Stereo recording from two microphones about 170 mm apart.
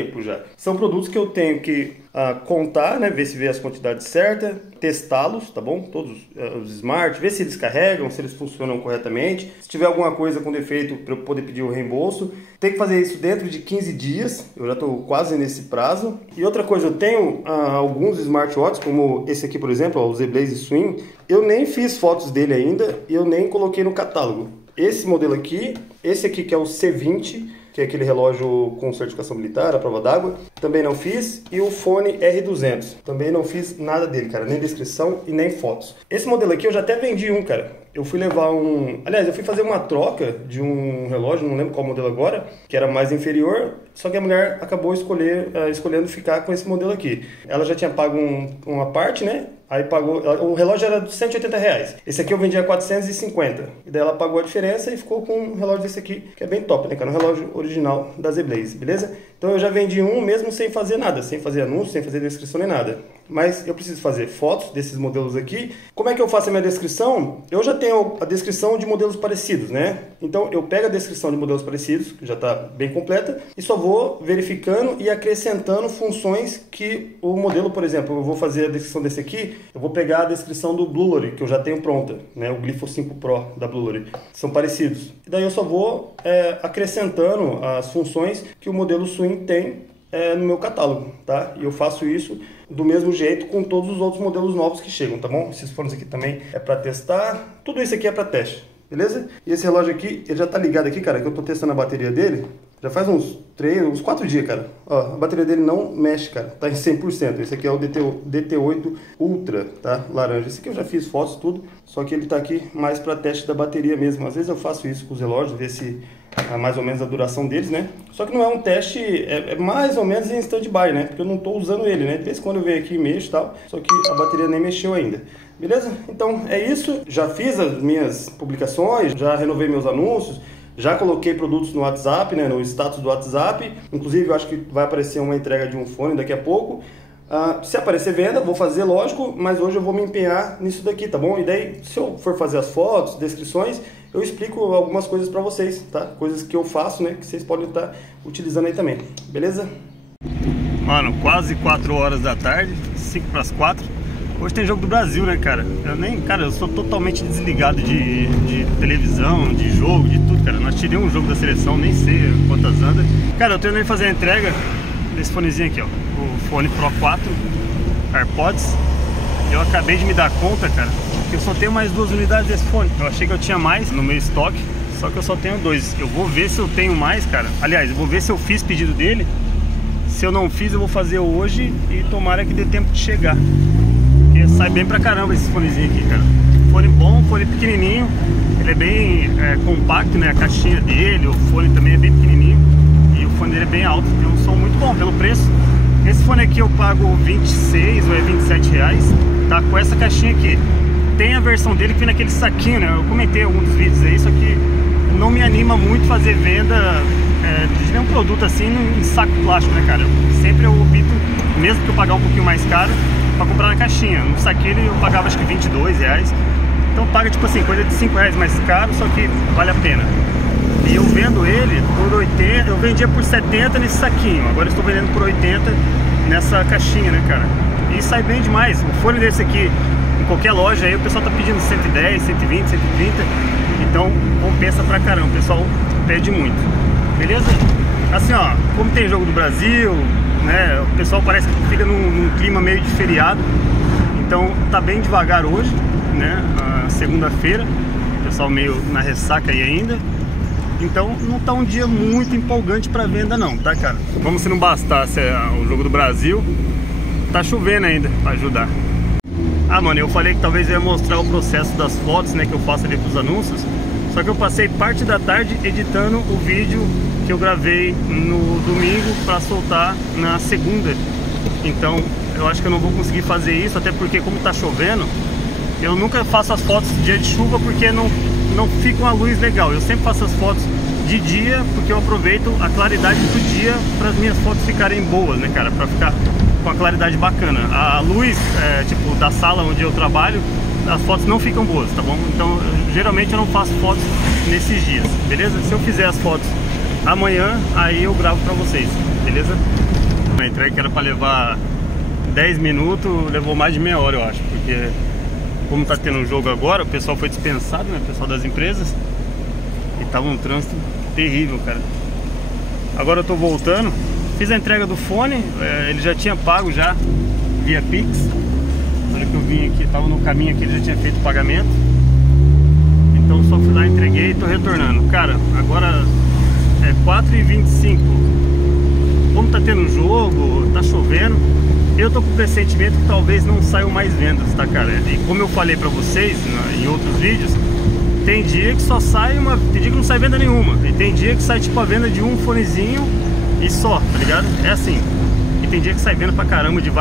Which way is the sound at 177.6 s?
15° right (ahead or behind).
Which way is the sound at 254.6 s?
10° right (ahead or behind).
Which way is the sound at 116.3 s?
10° right (ahead or behind).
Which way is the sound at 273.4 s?
15° right (ahead or behind).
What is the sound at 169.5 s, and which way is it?
Speech, centre (ahead or behind).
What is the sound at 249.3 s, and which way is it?
Speech, centre (ahead or behind).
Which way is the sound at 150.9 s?
5° right (ahead or behind).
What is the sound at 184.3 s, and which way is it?
Speech, centre (ahead or behind).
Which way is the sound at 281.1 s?
15° right (ahead or behind).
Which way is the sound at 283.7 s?
15° right (ahead or behind).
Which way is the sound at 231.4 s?
Centre (ahead or behind).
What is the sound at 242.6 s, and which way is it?
Speech, centre (ahead or behind).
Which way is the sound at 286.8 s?
10° right (ahead or behind).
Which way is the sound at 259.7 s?
15° right (ahead or behind).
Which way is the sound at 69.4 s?
15° right (ahead or behind).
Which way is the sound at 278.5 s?
15° right (ahead or behind).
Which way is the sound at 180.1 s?
5° left (ahead or behind).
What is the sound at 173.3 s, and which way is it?
Speech, centre (ahead or behind).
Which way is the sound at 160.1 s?
Centre (ahead or behind).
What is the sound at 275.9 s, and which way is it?
Speech, 15° right (ahead or behind).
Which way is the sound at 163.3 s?
5° right (ahead or behind).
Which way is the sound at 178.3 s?
Centre (ahead or behind).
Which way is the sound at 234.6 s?
Centre (ahead or behind).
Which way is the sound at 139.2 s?
10° right (ahead or behind).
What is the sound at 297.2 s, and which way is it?
Speech, 15° right (ahead or behind).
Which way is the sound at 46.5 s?
15° right (ahead or behind).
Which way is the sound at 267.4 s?
10° right (ahead or behind).